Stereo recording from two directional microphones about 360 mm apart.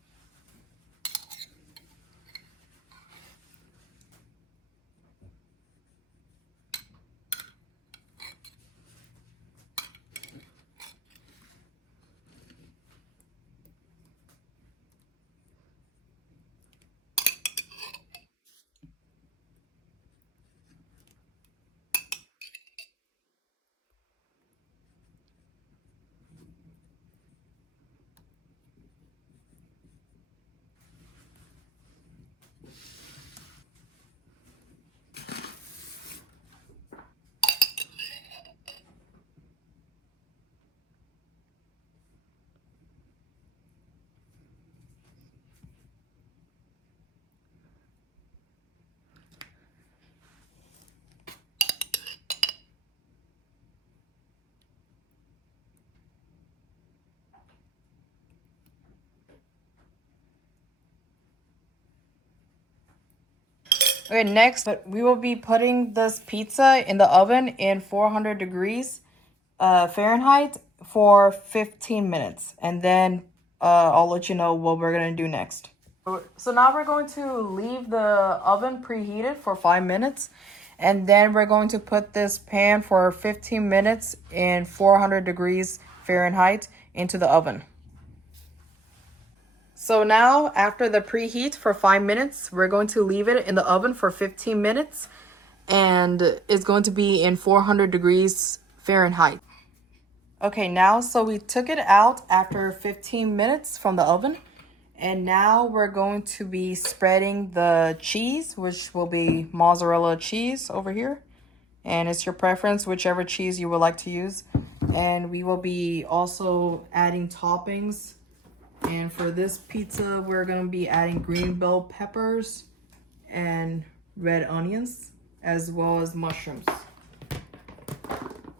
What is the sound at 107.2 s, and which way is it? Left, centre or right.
Speech, centre.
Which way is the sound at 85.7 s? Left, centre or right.
Centre.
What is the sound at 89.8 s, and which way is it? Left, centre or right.
A woman's voice, centre.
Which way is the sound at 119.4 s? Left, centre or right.
Right.